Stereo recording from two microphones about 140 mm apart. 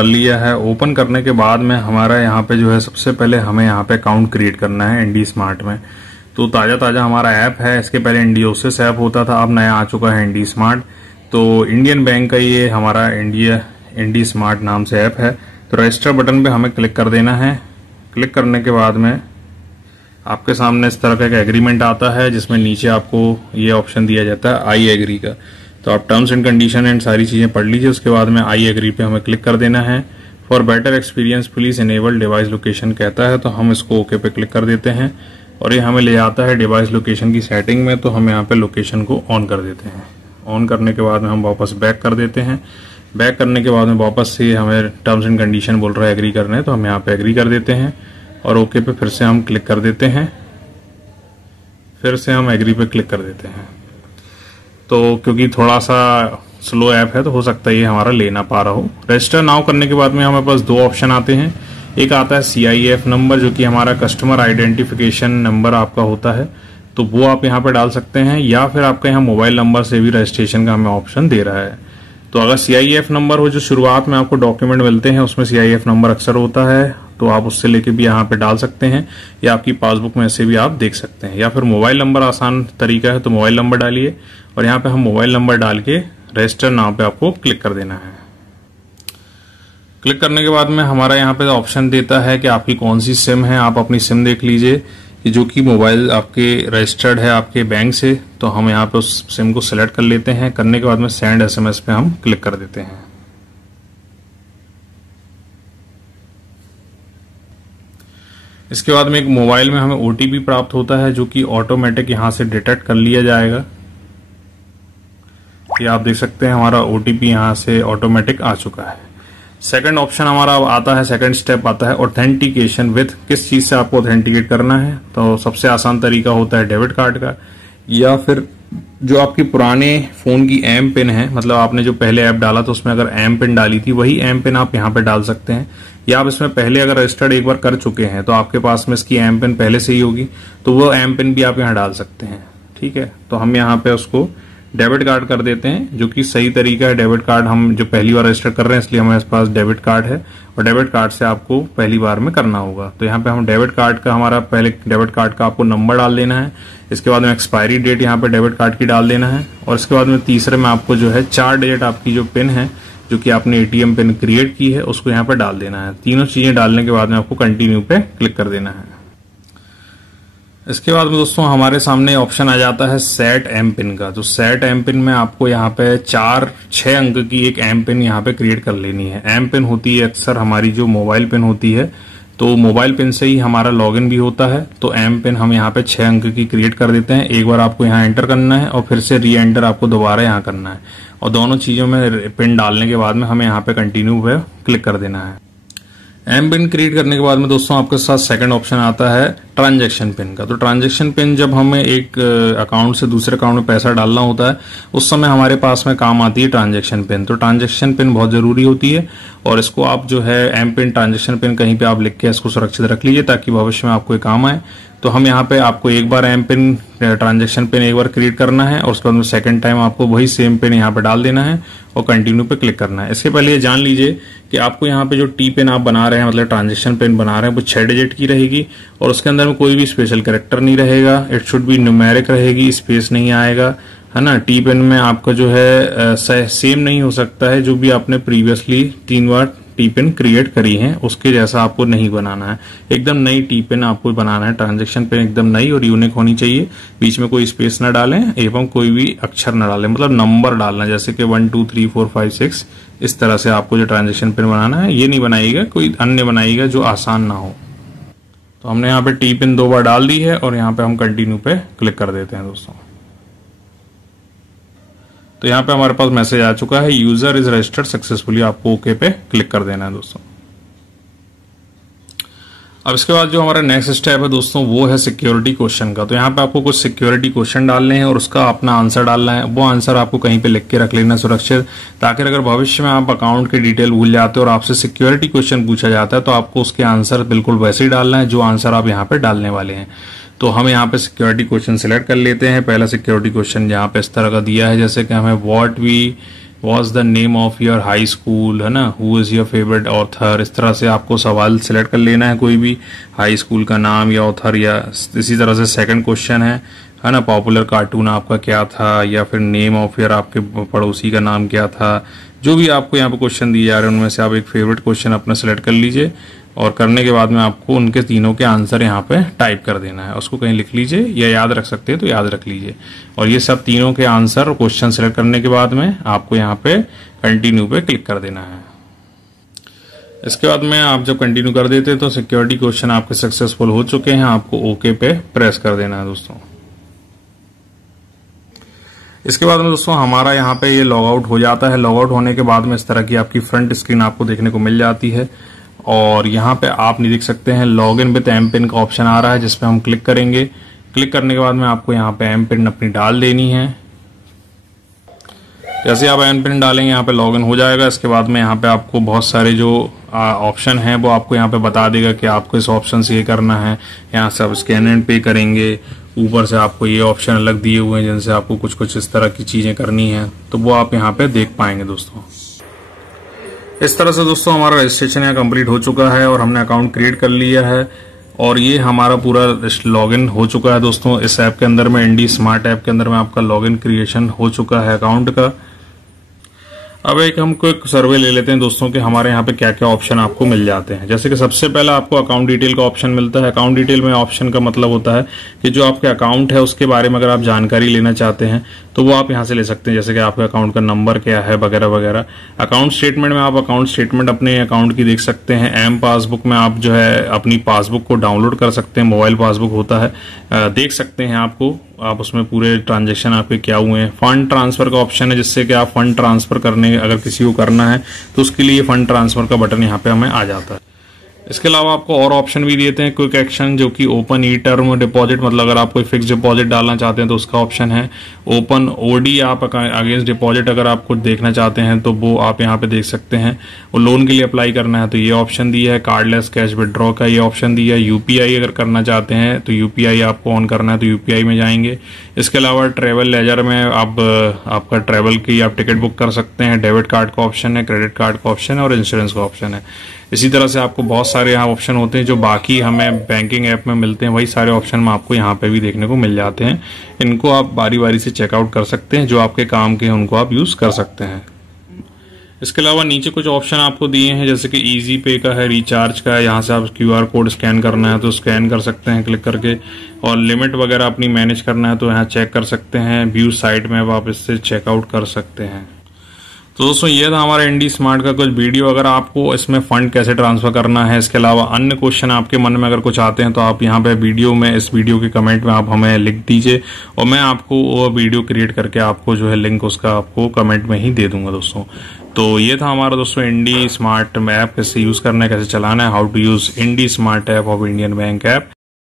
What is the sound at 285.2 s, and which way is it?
Speech, 15° left (ahead or behind).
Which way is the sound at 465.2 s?
5° left (ahead or behind).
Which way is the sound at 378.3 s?
10° left (ahead or behind).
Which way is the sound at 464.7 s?
45° right (ahead or behind).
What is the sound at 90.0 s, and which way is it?
A man's voice, 10° left (ahead or behind).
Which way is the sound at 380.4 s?
10° left (ahead or behind).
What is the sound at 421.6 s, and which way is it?
Speech, 5° left (ahead or behind).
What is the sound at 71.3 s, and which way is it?
A man's voice, 10° left (ahead or behind).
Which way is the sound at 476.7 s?
Centre (ahead or behind).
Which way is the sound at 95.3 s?
Centre (ahead or behind).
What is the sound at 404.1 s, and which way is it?
Speech, 5° left (ahead or behind).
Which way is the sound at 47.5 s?
5° left (ahead or behind).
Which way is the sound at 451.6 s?
5° left (ahead or behind).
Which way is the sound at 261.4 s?
15° left (ahead or behind).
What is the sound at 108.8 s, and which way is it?
A man's voice, 10° left (ahead or behind).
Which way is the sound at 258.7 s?
10° left (ahead or behind).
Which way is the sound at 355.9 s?
10° left (ahead or behind).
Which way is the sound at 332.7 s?
10° left (ahead or behind).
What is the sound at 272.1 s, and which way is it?
Clicking, 10° left (ahead or behind).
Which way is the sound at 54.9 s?
10° left (ahead or behind).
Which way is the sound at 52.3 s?
5° left (ahead or behind).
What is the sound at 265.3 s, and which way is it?
Speech, 10° left (ahead or behind).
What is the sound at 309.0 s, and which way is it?
Speech, centre (ahead or behind).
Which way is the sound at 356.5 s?
10° left (ahead or behind).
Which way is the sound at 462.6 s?
5° left (ahead or behind).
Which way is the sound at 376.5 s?
25° left (ahead or behind).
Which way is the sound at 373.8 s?
15° left (ahead or behind).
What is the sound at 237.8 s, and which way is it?
Speech, 10° left (ahead or behind).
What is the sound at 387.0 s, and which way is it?
A man's voice, 5° left (ahead or behind).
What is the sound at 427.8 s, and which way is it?
A man's voice, centre (ahead or behind).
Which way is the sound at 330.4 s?
10° left (ahead or behind).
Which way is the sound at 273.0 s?
15° left (ahead or behind).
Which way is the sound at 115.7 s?
15° left (ahead or behind).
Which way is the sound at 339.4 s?
15° left (ahead or behind).